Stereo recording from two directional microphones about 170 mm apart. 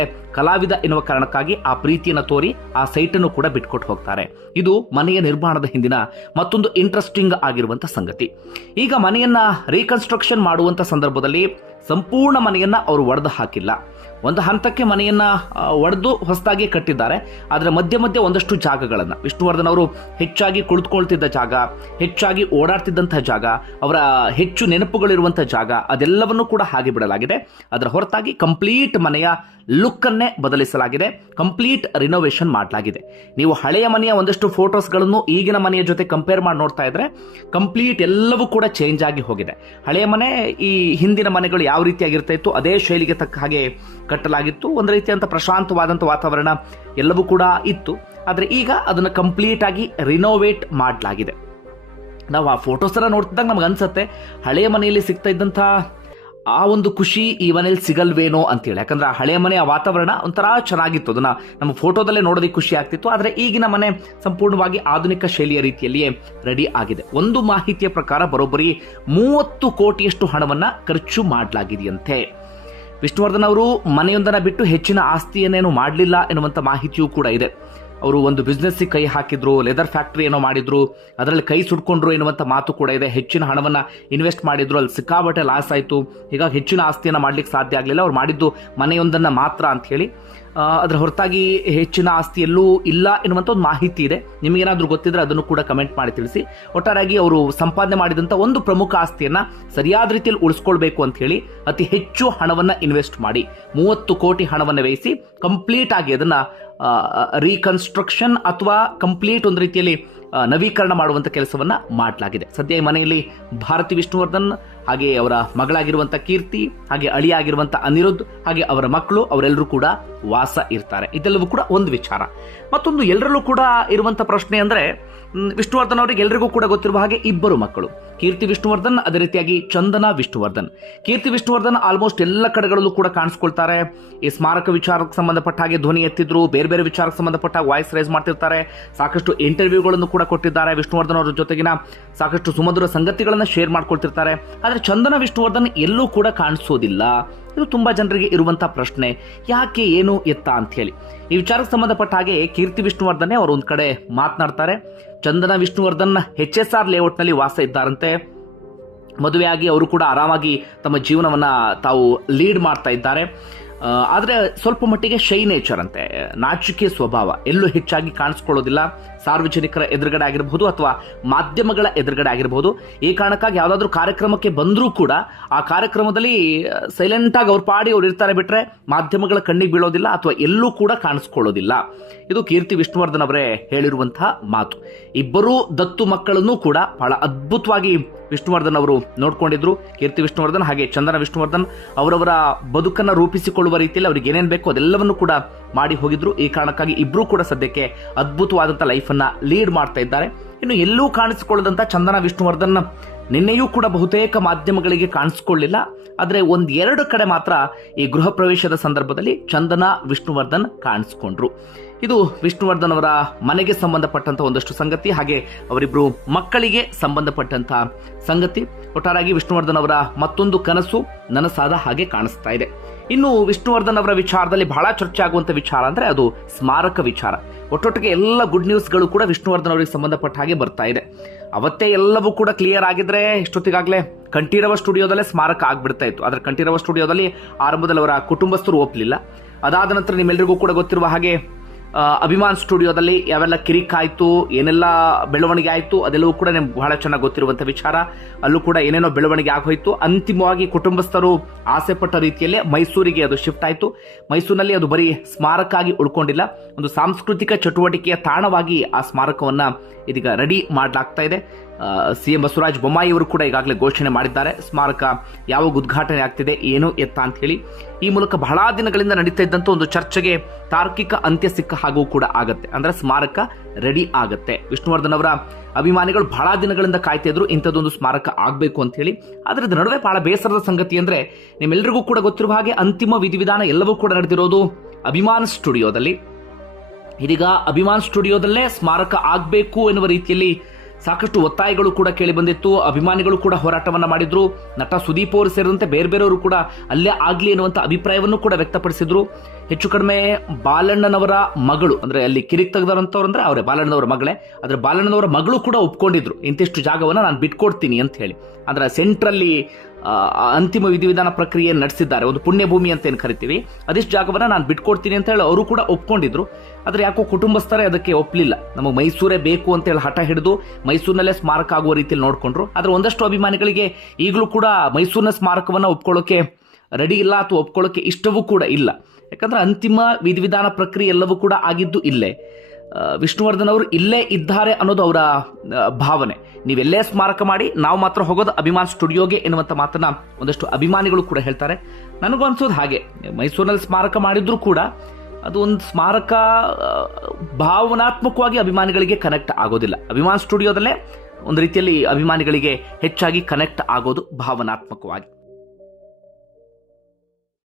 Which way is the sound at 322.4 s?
35° left (ahead or behind).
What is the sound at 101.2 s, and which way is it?
Speech, 25° left (ahead or behind).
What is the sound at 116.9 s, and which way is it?
Speech, 15° left (ahead or behind).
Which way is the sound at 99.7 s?
30° left (ahead or behind).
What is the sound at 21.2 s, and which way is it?
Speech, 20° left (ahead or behind).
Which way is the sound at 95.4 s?
25° left (ahead or behind).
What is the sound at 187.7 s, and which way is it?
Speech, 15° left (ahead or behind).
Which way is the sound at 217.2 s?
15° left (ahead or behind).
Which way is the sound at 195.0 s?
10° left (ahead or behind).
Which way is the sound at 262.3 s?
25° left (ahead or behind).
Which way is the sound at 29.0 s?
20° left (ahead or behind).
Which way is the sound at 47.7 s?
20° left (ahead or behind).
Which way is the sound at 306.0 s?
25° left (ahead or behind).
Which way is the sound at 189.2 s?
30° left (ahead or behind).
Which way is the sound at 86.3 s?
20° left (ahead or behind).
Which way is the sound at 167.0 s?
20° left (ahead or behind).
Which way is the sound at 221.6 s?
40° left (ahead or behind).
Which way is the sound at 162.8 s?
20° left (ahead or behind).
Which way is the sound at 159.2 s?
25° left (ahead or behind).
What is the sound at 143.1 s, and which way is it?
A man's voice, 20° left (ahead or behind).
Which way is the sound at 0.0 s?
20° left (ahead or behind).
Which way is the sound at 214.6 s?
20° left (ahead or behind).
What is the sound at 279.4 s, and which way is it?
Speech, 15° left (ahead or behind).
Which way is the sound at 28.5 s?
30° left (ahead or behind).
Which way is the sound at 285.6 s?
40° left (ahead or behind).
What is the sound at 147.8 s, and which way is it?
A man's voice, 15° left (ahead or behind).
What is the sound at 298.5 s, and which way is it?
Speech, 20° left (ahead or behind).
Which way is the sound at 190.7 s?
15° left (ahead or behind).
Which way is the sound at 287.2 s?
30° left (ahead or behind).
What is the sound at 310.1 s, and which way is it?
Speech, 20° left (ahead or behind).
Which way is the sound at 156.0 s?
20° left (ahead or behind).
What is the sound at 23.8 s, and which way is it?
Speech, 25° left (ahead or behind).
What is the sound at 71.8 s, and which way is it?
Speech, 20° left (ahead or behind).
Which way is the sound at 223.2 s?
25° left (ahead or behind).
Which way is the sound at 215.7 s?
5° left (ahead or behind).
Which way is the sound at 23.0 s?
20° left (ahead or behind).